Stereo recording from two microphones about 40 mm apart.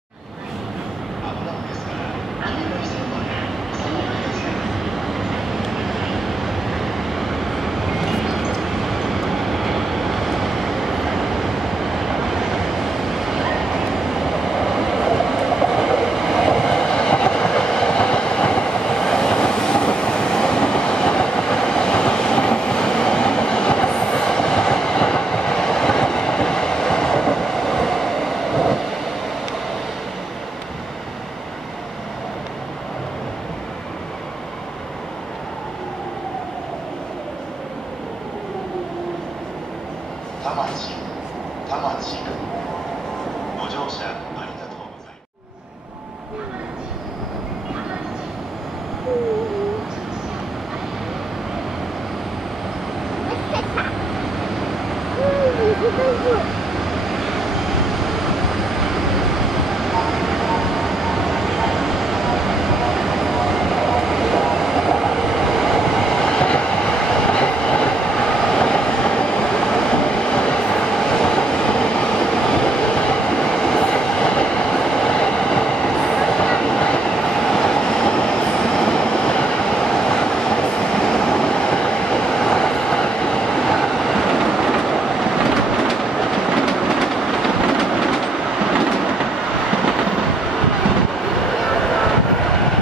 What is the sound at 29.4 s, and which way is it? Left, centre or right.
Vehicle, centre.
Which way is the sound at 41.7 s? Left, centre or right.
Centre.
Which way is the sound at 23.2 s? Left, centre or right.
Left.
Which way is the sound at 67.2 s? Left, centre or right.
Left.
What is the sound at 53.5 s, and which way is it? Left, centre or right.
Vehicle, centre.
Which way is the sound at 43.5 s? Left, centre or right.
Centre.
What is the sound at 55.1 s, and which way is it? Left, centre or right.
Vehicle, centre.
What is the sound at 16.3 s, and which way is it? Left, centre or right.
Vehicle, centre.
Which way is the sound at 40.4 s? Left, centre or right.
Centre.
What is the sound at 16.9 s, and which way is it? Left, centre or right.
Train, left.